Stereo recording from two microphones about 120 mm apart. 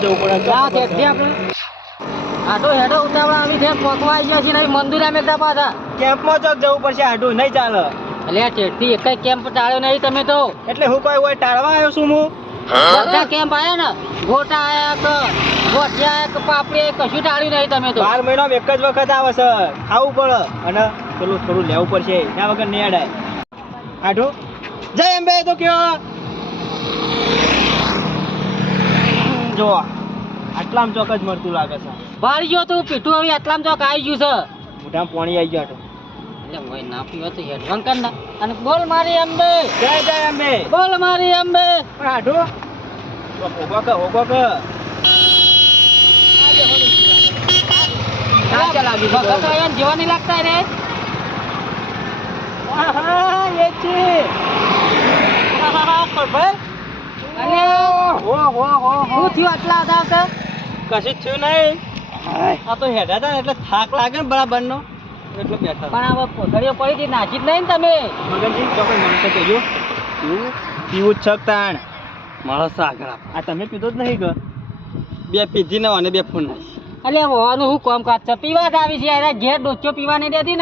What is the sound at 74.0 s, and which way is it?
Speech, 10° left (ahead or behind).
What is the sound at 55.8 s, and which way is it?
Vehicle, 65° right (ahead or behind).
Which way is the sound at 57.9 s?
10° right (ahead or behind).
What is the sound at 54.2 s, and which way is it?
Vehicle, 20° right (ahead or behind).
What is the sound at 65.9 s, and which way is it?
Speech, 10° left (ahead or behind).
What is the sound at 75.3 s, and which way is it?
Speech, 15° right (ahead or behind).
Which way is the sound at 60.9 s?
5° left (ahead or behind).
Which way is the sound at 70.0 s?
55° right (ahead or behind).